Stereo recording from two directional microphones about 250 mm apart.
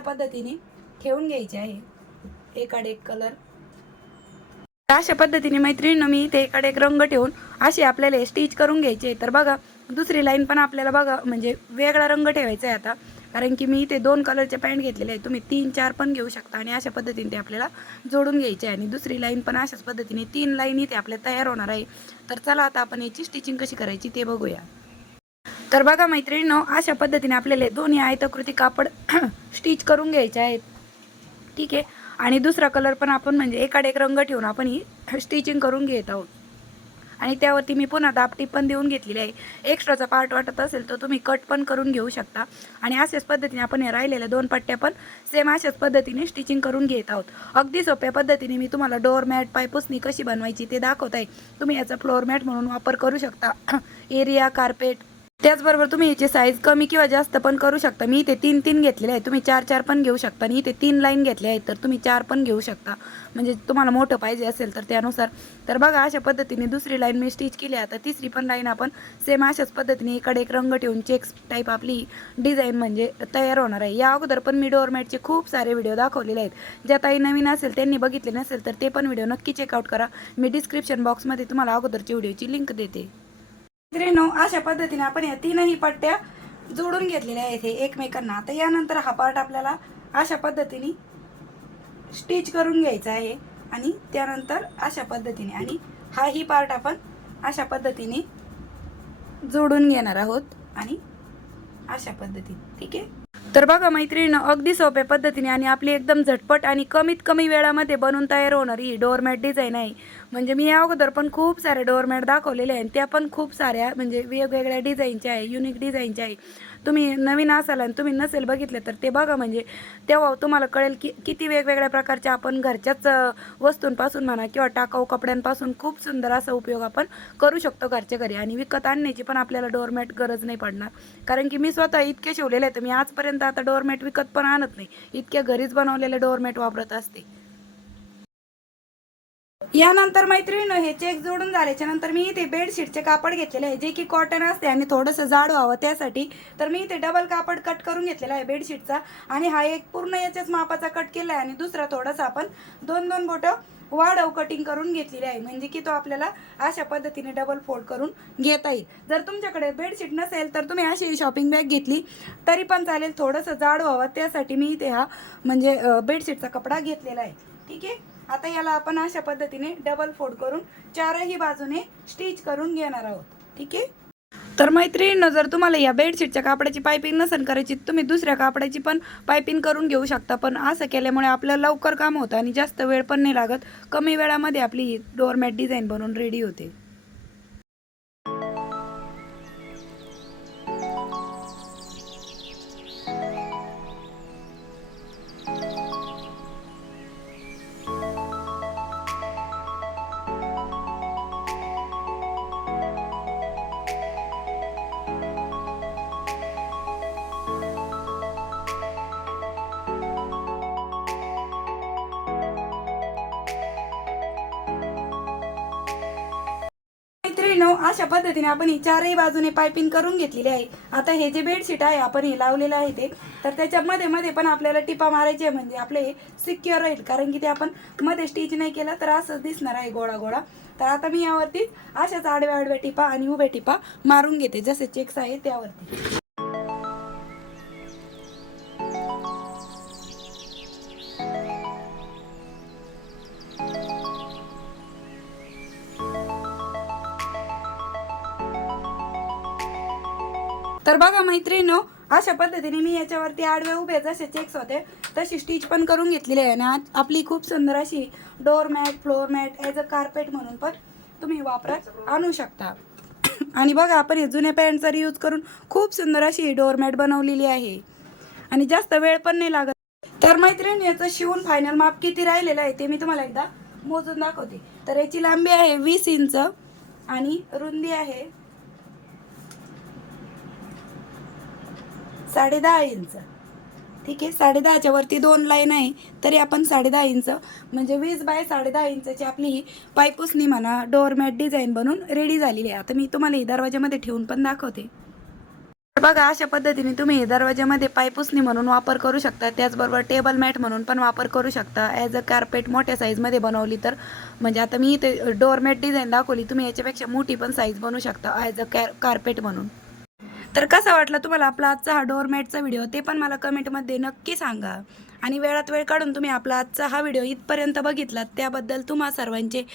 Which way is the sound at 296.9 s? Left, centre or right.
Centre.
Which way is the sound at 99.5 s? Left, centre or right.
Centre.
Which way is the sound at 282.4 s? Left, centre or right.
Centre.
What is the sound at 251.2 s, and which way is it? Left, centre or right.
Speech, centre.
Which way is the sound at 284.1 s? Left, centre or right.
Centre.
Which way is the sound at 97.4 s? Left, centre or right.
Centre.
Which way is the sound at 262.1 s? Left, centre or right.
Centre.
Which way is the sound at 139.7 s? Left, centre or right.
Centre.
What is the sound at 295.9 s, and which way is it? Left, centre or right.
Speech, centre.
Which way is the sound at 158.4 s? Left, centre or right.
Centre.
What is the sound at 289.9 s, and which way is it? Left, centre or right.
Speech, centre.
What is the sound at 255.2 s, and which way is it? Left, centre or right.
Speech, centre.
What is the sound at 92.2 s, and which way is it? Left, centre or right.
Speech, centre.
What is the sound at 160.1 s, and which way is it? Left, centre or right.
A woman's voice, centre.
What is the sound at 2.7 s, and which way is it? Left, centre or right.
A woman's voice, right.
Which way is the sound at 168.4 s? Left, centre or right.
Centre.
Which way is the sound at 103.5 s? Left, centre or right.
Centre.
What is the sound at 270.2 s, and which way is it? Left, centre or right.
Speech, left.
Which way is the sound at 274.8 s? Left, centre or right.
Centre.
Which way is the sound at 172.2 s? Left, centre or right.
Centre.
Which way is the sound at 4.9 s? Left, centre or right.
Centre.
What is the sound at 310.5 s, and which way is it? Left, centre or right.
Speech, centre.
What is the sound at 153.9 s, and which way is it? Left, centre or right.
A woman's voice, centre.